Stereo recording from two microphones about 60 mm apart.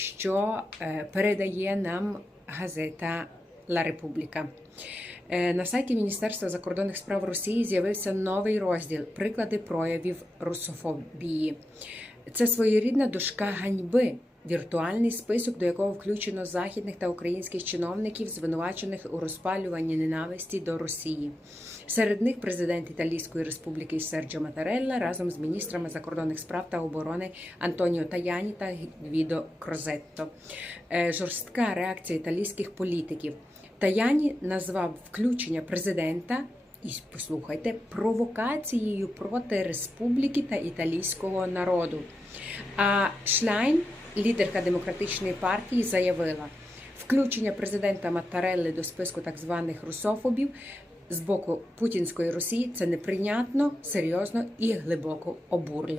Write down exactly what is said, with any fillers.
що передає нам газета «Ла Републіка». На сайті Міністерства закордонних справ Росії з'явився новий розділ «Приклади проявів русофобії». Це своєрідна дошка ганьби, віртуальний список, до якого включено західних та українських чиновників, звинувачених у розпалюванні ненависті до Росії. Серед них президент Італійської республіки Серджо Матарелла разом з міністрами закордонних справ та оборони Антоніо Таяні та Гвідо Крозетто. Жорстка реакція італійських політиків. Таяні назвав включення президента, і послухайте, провокацією проти республіки та італійського народу. А Шлайн, лідерка демократичної партії, заявила, включення президента Матарелли до списку так званих русофобів з боку путінської Росії – це неприйнятно, серйозно і глибоко обурливо.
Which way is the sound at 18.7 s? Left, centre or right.
Right.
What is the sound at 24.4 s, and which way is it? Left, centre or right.
A woman's voice, right.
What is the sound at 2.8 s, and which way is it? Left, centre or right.
Speech, right.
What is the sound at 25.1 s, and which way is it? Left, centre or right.
A woman's voice, right.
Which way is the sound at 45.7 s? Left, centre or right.
Right.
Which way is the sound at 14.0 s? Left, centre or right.
Right.